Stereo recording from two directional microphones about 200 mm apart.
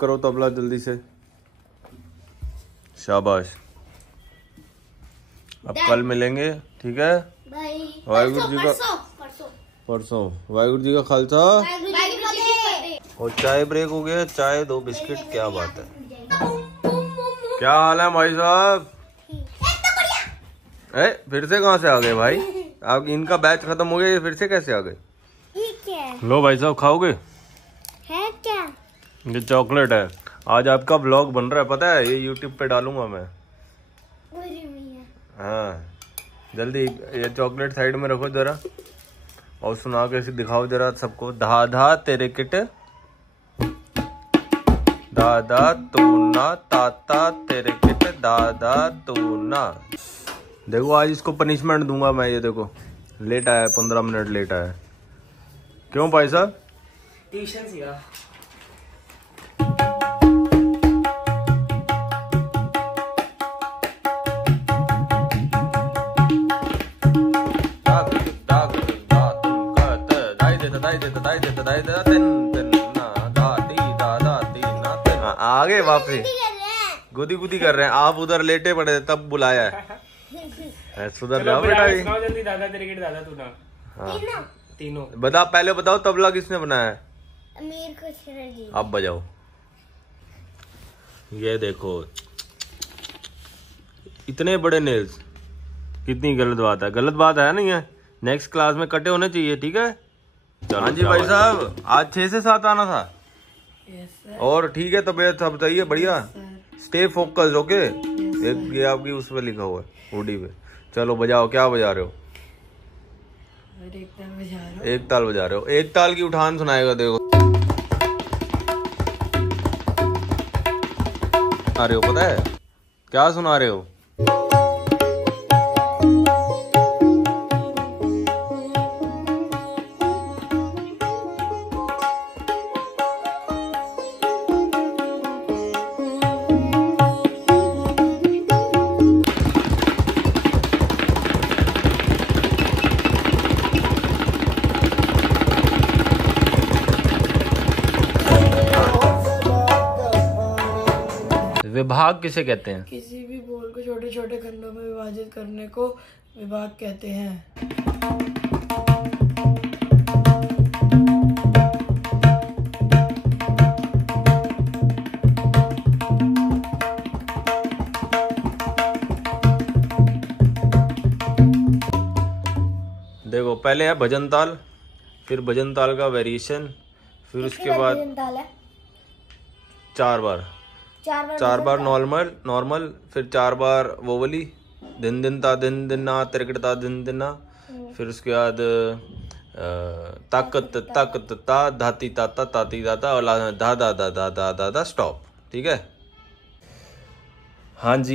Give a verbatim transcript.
करो तबला जल्दी से, शाबाश। अब कल मिलेंगे, ठीक है। वाहिगुरु जी का परसों, वाहिगुरु जी का खालसा। और चाय ब्रेक हो गया, चाय दो बिस्किट, क्या बात है। क्या हाल है भाई साहब? ए, फिर से कहाँ से आ गए भाई? अब इनका बैच खत्म हो गया, फिर से कैसे आ गए? लो भाई साहब, खाओगे? है क्या? ये चॉकलेट है। आज आपका व्लॉग बन रहा है, पता है? ये यूट्यूब पे डालूंगा मैं। हाँ, जल्दी ये चॉकलेट साइड में रखो जरा, और सुना के ऐसे दिखाओ जरा सबको। धा धा तेरे किट, दादा तू ना, ताता तेरे किट, दादा तू ना। देखो आज इसको पनिशमेंट दूंगा मैं। ये देखो लेट आया, पंद्रह मिनट लेट आया। क्यों भाई साहब? ट्यूशन से आ। आगे वापसी गुदी गुदी कर रहे हैं। आप उधर लेटे पड़े थे तब बुलाया है। सुधर जाओ बेटा। जल्दी दादा तेरे किट, दादा तू ना। हाँ। तीनों बता, पहले बताओ तबला किसने बनाया है? अमीर खुशरा जी। अब बजाओ। ये देखो इतने बड़े नेल्स, कितनी गलत बात है। गलत बात है नहीं है, नेक्स्ट क्लास में कटे होने चाहिए, ठीक है। हाँ जी भाई साहब, आज छह से सात आना था। yes, और ठीक है, तबीयत सब बताइए बढ़िया। Stay focus, okay. ये आपकी उस पे लिखा हुआ है ओडी पे। चलो बजाओ। क्या बजा रहे हो? एक ताल बजा रहे हो। एक ताल बजा रहे हो। एक ताल की उठान सुनाएगा, देखो। आ रहे हो, पता है क्या सुना रहे हो? विभाग किसे कहते हैं? किसी भी बोल को छोटे छोटे खंडों में विभाजित करने को विभाग कहते हैं। देखो पहले है भजन ताल, फिर भजन ताल का वेरिएशन, फिर उसके बाद चार बार चार बार, चार बार नॉर्मल नॉर्मल फिर चार बार वो वाली दिन दिन ता दिन दिन ना तिरकट ता दिन दिन ना, फिर उसके बाद ताकत ताकत ता धाती ताता ताती दाता और दा दा दा दा दा दा स्टॉप, ठीक है। हाँ जी।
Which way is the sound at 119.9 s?
15° left (ahead or behind).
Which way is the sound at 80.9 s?
5° left (ahead or behind).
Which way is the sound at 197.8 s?
5° right (ahead or behind).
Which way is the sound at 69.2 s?
5° right (ahead or behind).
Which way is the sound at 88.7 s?
10° left (ahead or behind).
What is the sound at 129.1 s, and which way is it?
Music, centre (ahead or behind).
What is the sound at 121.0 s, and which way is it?
Tabla, centre (ahead or behind).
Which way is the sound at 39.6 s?
10° left (ahead or behind).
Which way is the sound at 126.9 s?
Centre (ahead or behind).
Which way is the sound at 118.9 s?
Centre (ahead or behind).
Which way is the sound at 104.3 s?
10° left (ahead or behind).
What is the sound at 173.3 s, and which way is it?
A man's voice, centre (ahead or behind).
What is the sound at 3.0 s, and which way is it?
Speech, centre (ahead or behind).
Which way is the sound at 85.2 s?
10° left (ahead or behind).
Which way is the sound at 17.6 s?
10° left (ahead or behind).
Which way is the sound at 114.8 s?
10° left (ahead or behind).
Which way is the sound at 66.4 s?
5° left (ahead or behind).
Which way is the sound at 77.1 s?
5° left (ahead or behind).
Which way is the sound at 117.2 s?
15° left (ahead or behind).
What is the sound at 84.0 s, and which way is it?
A man's voice, 5° left (ahead or behind).